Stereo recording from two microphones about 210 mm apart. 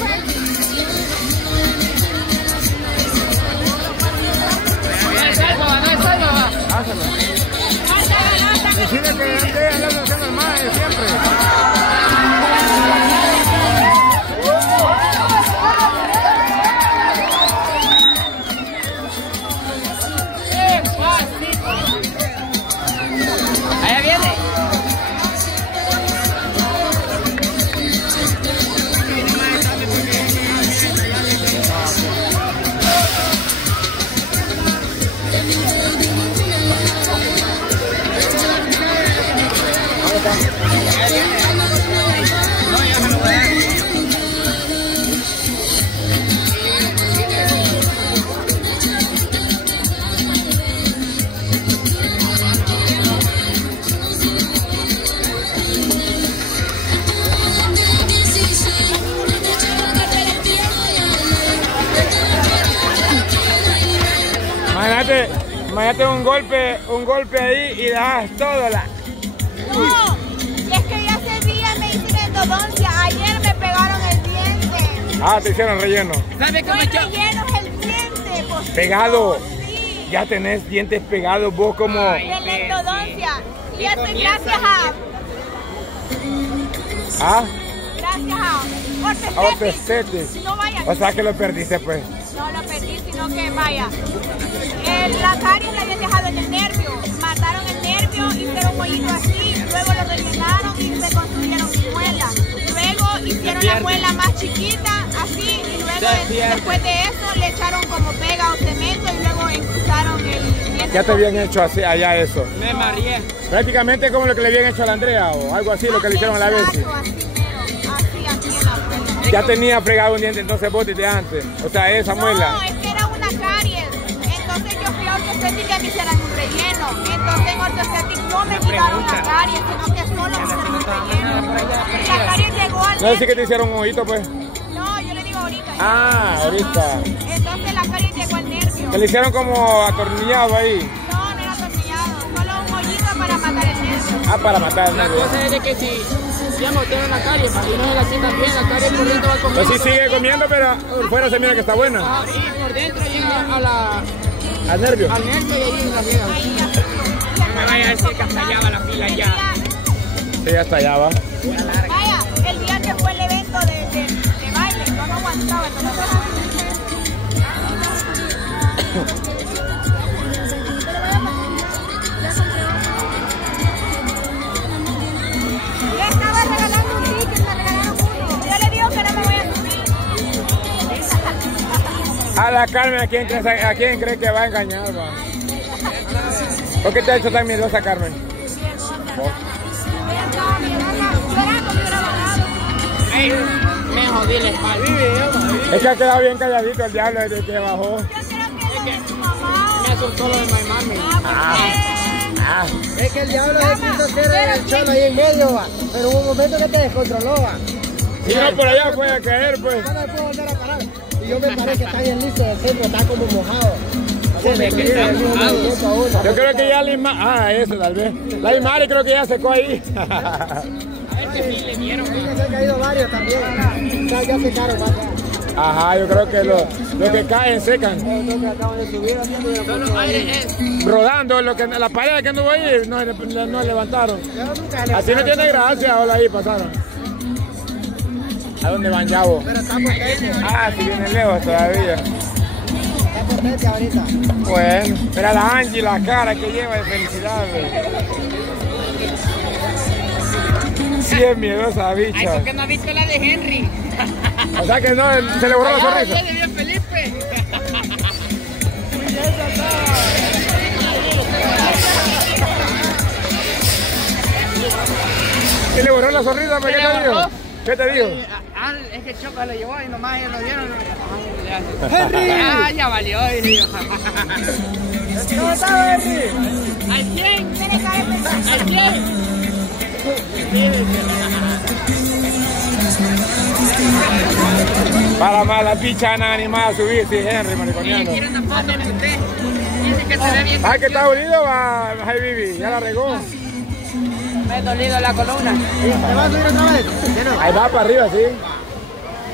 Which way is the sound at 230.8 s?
45° right (ahead or behind).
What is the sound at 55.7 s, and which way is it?
Music, 20° left (ahead or behind).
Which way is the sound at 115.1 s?
30° right (ahead or behind).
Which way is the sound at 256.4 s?
60° right (ahead or behind).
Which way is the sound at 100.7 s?
60° right (ahead or behind).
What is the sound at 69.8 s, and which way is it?
Music, 25° left (ahead or behind).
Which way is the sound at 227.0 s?
35° right (ahead or behind).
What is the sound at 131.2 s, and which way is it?
Speech, 60° right (ahead or behind).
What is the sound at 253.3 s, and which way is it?
Music, 55° right (ahead or behind).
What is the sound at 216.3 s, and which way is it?
Speech, 40° right (ahead or behind).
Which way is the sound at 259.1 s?
50° right (ahead or behind).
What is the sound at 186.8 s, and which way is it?
Speech, 15° right (ahead or behind).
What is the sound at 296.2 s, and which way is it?
Speech, 65° right (ahead or behind).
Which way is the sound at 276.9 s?
30° right (ahead or behind).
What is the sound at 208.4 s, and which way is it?
Speech, 35° right (ahead or behind).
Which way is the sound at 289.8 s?
55° right (ahead or behind).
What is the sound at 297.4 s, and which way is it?
Speech, 20° right (ahead or behind).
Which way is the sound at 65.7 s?
10° right (ahead or behind).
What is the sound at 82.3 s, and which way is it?
Speech, 10° right (ahead or behind).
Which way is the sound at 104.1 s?
60° right (ahead or behind).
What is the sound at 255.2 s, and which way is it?
Speech, 15° right (ahead or behind).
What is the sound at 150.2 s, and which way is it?
A man's voice, 35° right (ahead or behind).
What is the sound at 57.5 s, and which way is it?
Music, 20° left (ahead or behind).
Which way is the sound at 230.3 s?
45° left (ahead or behind).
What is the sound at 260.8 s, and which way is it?
Music, 25° right (ahead or behind).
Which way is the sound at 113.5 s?
20° right (ahead or behind).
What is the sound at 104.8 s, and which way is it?
Speech, centre (ahead or behind).